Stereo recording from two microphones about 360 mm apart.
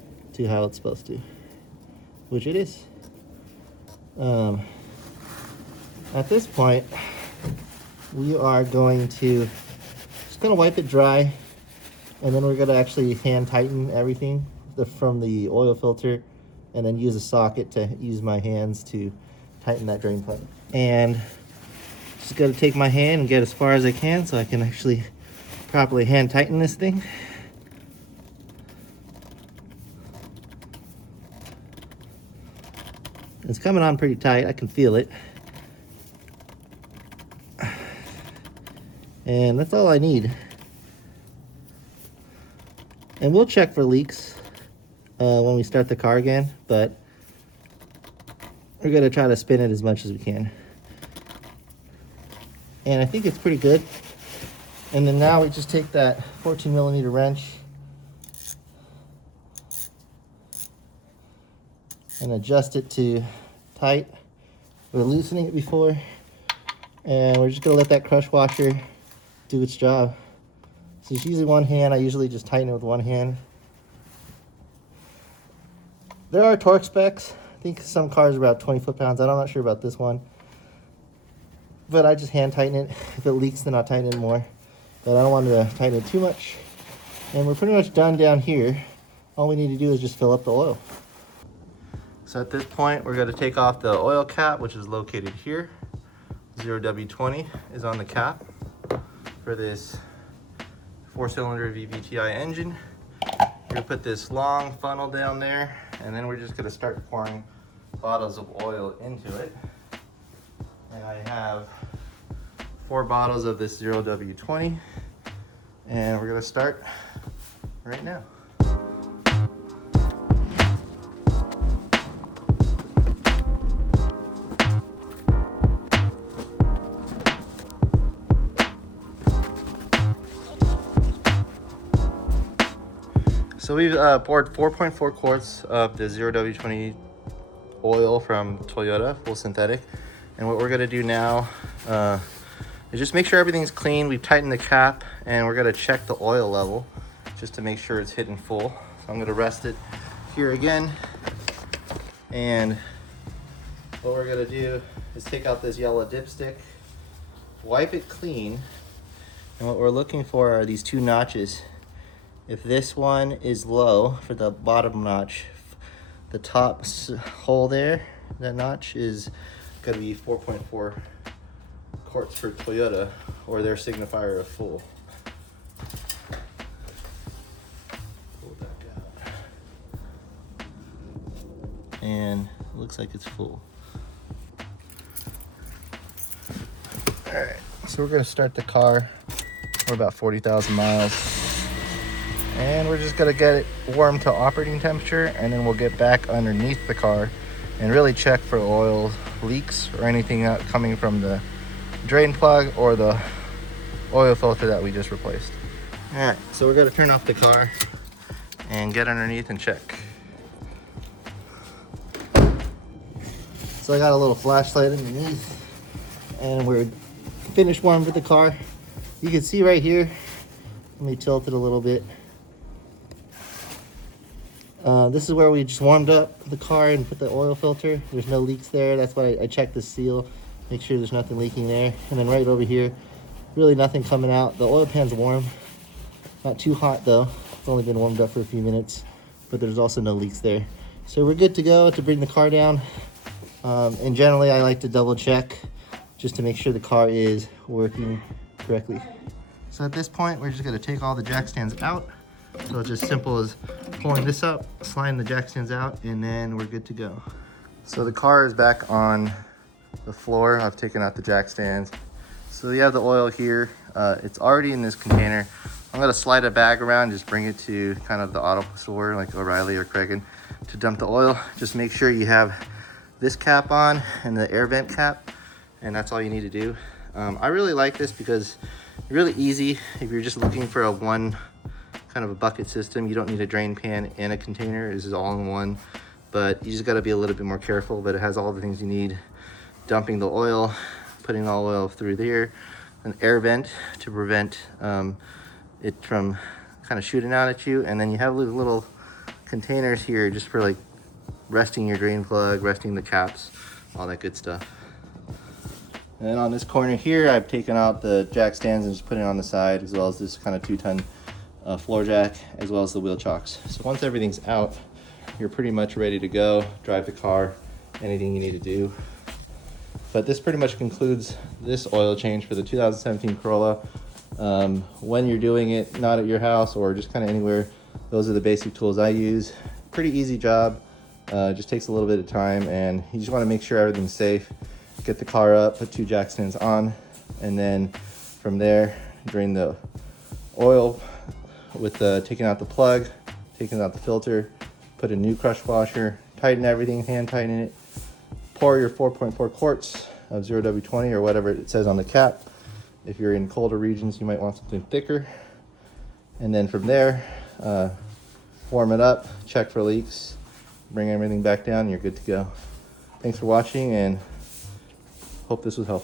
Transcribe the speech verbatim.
to how it's supposed to, which it is. Um, at this point, we are going to just gonna wipe it dry, and then we're gonna actually hand tighten everything the, from the oil filter, and then use a socket to use my hands to tighten that drain pipe. And just gotta take my hand and get as far as I can so I can actually properly hand tighten this thing. It's coming on pretty tight, I can feel it. And that's all I need. And we'll check for leaks uh, when we start the car again, but we're gonna try to spin it as much as we can. And I think it's pretty good. And then now we just take that fourteen millimeter wrench and adjust it to tight. We're loosening it before, and we're just gonna let that crush washer do its job. So it's usually one hand. I usually just tighten it with one hand. There are torque specs. I think some cars are about twenty foot-pounds. I'm not sure about this one, but I just hand tighten it. If it leaks, then I'll tighten it more, but I don't want to tighten it too much. And we're pretty much done down here. All we need to do is just fill up the oil. So at this point, we're going to take off the oil cap, which is located here. zero W twenty is on the cap for this four-cylinder V V T I engine. We're going to put this long funnel down there, and then we're just going to start pouring bottles of oil into it. And I have four bottles of this zero W twenty, and we're going to start right now. So we've uh, poured four point four quarts of the zero W twenty oil from Toyota, full synthetic. And what we're gonna do now uh, is just make sure everything's clean. We've tightened the cap, and we're gonna check the oil level just to make sure it's hitting full. So I'm gonna rest it here again. And what we're gonna do is take out this yellow dipstick, wipe it clean. And what we're looking for are these two notches. If this one is low for the bottom notch, the top hole there, that notch is going to be four point four quarts for Toyota, or their signifier of full. Pull that out. And it looks like it's full. All right, so we're gonna start the car. We're about forty thousand miles. And we're just gonna get it warm to operating temperature, and then we'll get back underneath the car and really check for oil leaks or anything coming from the drain plug or the oil filter that we just replaced. All right, so we're gonna turn off the car and get underneath and check. So I got a little flashlight underneath, and we're finished warm with the car. You can see right here, let me tilt it a little bit. Uh, this is where we just warmed up the car and put the oil filter. There's no leaks there. That's why I checked the seal, make sure there's nothing leaking there. And then right over here, really nothing coming out. The oil pan's warm, not too hot though. It's only been warmed up for a few minutes, but there's also no leaks there. So we're good to go to bring the car down. Um, and generally I like to double check just to make sure the car is working correctly. So at this point, we're just gonna take all the jack stands out. So it's as simple as pulling this up, sliding the jack stands out, and then we're good to go. So the car is back on the floor. I've taken out the jack stands. So we have the oil here. Uh, it's already in this container. I'm gonna slide a bag around, just bring it to kind of the auto store like O'Reilly or Kragen to dump the oil. Just make sure you have this cap on and the air vent cap, and that's all you need to do. Um, I really like this because it's really easy if you're just looking for a one kind of a bucket system. You don't need a drain pan and a container. This is all in one, but you just got to be a little bit more careful. But it has all the things you need: dumping the oil, putting the oil through there, an air vent to prevent um, it from kind of shooting out at you, and then you have these little containers here just for like resting your drain plug, resting the caps, all that good stuff. And then on this corner here, I've taken out the jack stands and just put it on the side, as well as this kind of two ton uh, floor jack, as well as the wheel chocks. So once everything's out, you're pretty much ready to go, drive the car, anything you need to do. But this pretty much concludes this oil change for the two thousand seventeen Corolla. Um, when you're doing it, not at your house or just kind of anywhere, those are the basic tools I use. Pretty easy job, uh, just takes a little bit of time, and you just want to make sure everything's safe. Get the car up, put two jack stands on, and then from there, drain the oil with uh, taking out the plug, taking out the filter, put a new crush washer, tighten everything, hand tighten it, pour your four point four quarts of zero W twenty or whatever it says on the cap. If you're in colder regions, you might want something thicker. And then from there, uh, warm it up, check for leaks, bring everything back down, and you're good to go. Thanks for watching, and hope this was helpful.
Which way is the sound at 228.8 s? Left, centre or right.
Centre.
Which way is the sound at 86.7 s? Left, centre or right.
Centre.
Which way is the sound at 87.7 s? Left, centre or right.
Centre.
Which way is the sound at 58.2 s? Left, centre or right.
Centre.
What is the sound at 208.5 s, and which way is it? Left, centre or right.
Speech, centre.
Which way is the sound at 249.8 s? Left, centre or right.
Centre.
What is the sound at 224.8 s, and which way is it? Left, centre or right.
Speech, centre.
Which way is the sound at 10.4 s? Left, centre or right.
Centre.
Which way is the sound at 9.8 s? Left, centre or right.
Centre.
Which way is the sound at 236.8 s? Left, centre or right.
Centre.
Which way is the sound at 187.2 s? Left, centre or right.
Centre.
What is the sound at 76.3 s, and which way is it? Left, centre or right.
Speech, centre.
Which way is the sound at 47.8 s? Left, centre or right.
Centre.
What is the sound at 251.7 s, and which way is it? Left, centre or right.
Speech, centre.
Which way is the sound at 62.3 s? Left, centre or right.
Centre.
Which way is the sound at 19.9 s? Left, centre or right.
Centre.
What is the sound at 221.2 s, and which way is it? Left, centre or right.
Speech, centre.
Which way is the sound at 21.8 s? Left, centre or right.
Centre.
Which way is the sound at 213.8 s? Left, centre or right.
Centre.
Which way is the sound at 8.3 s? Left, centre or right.
Centre.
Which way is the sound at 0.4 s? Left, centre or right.
Centre.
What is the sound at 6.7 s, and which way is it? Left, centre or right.
Speech, centre.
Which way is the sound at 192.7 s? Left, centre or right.
Centre.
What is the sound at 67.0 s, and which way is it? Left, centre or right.
Speech, centre.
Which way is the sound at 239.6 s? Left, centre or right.
Centre.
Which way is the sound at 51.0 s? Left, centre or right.
Centre.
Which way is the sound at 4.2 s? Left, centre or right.
Centre.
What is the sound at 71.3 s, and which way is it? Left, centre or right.
Speech, centre.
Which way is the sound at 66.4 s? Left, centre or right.
Centre.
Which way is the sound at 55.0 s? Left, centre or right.
Centre.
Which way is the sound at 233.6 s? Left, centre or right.
Centre.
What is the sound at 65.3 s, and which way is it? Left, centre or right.
Speech, centre.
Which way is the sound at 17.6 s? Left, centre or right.
Centre.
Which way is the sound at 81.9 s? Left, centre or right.
Centre.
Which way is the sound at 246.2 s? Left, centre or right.
Right.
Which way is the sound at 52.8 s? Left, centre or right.
Centre.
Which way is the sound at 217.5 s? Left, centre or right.
Centre.